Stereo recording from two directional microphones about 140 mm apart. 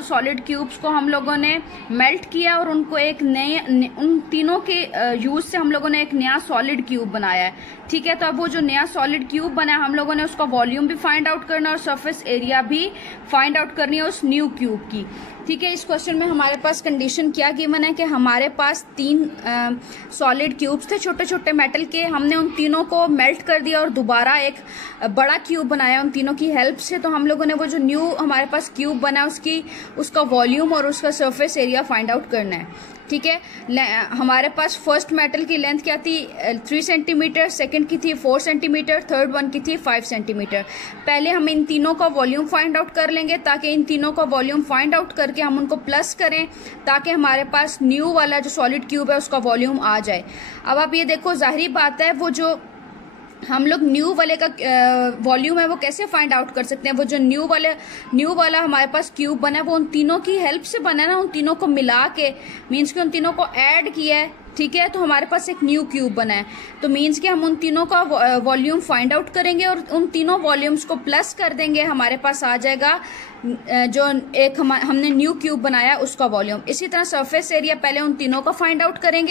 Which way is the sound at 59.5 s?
25° left (ahead or behind).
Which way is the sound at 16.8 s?
25° left (ahead or behind).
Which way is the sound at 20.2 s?
20° left (ahead or behind).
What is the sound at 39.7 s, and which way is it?
A woman's voice, 20° left (ahead or behind).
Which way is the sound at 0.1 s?
15° left (ahead or behind).